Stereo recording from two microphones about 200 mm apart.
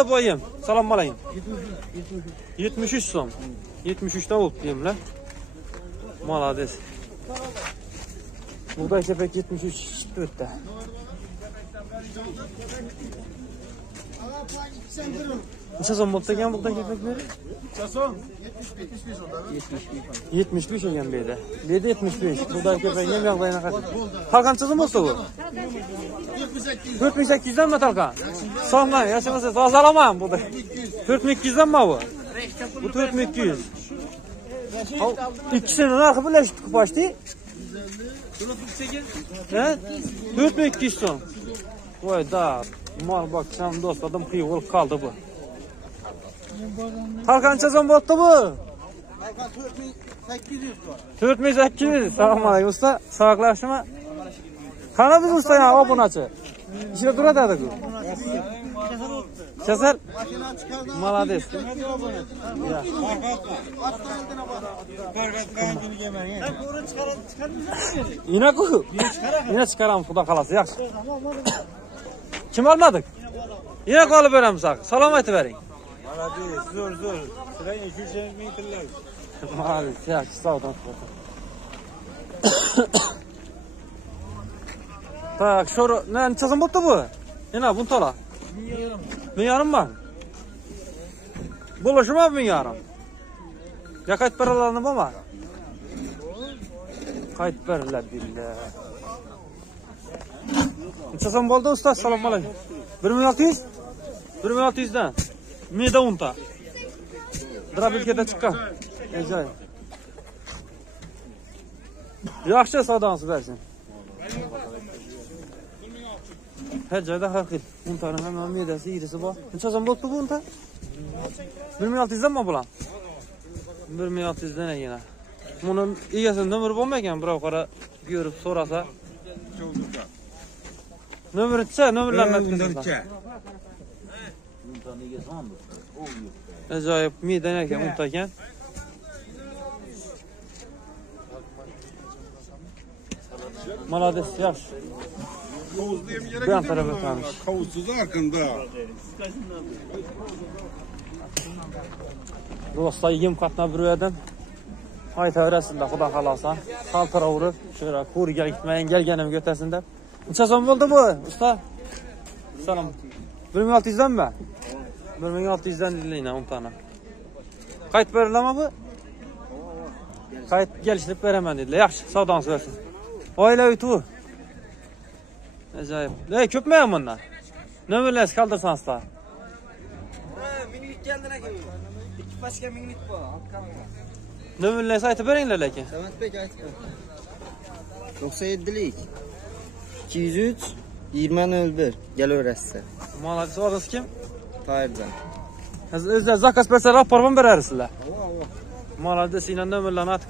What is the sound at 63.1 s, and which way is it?
A man's voice, 40° right (ahead or behind).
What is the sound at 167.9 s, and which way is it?
Speech, 10° right (ahead or behind).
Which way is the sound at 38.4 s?
60° left (ahead or behind).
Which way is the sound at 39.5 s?
5° left (ahead or behind).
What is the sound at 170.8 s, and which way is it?
A man's voice, centre (ahead or behind).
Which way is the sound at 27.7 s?
Centre (ahead or behind).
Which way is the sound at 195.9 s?
15° right (ahead or behind).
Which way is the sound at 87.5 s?
10° left (ahead or behind).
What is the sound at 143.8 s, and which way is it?
A man's voice, 25° right (ahead or behind).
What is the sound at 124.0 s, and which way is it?
Speech, 5° right (ahead or behind).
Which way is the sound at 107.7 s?
10° right (ahead or behind).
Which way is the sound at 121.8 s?
15° right (ahead or behind).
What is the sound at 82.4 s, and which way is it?
Speech, 25° right (ahead or behind).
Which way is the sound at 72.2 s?
5° right (ahead or behind).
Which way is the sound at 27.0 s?
15° right (ahead or behind).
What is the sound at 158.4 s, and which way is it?
Speech, 5° right (ahead or behind).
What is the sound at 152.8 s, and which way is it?
Speech, 25° right (ahead or behind).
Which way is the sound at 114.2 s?
50° left (ahead or behind).